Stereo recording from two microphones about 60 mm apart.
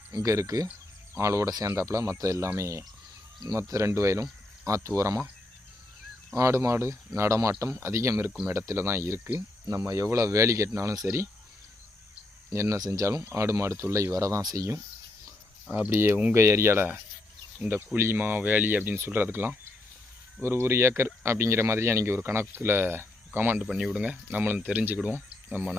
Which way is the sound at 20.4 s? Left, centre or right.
Right.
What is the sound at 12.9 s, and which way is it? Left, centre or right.
Speech, right.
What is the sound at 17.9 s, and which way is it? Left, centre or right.
Speech, right.